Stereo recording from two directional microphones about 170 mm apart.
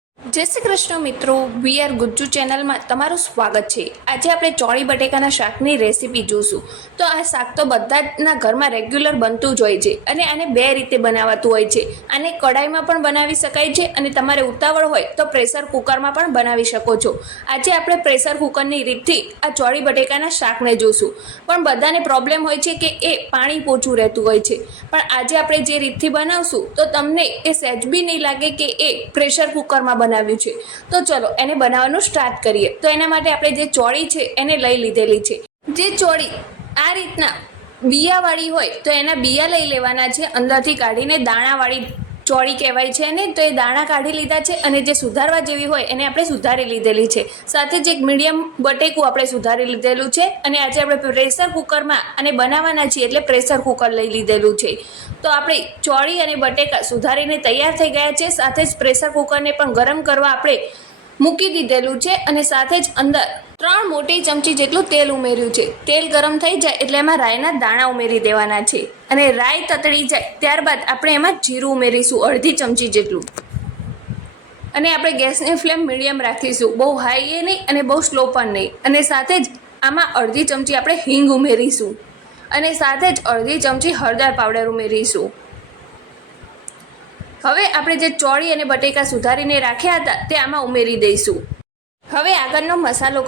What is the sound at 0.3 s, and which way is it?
A woman's voice, 45° right (ahead or behind).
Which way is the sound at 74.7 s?
30° right (ahead or behind).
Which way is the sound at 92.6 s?
20° right (ahead or behind).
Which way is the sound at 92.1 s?
35° right (ahead or behind).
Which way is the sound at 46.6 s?
40° right (ahead or behind).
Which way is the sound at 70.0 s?
20° right (ahead or behind).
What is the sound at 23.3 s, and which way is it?
A woman's voice, 35° right (ahead or behind).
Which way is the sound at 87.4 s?
25° right (ahead or behind).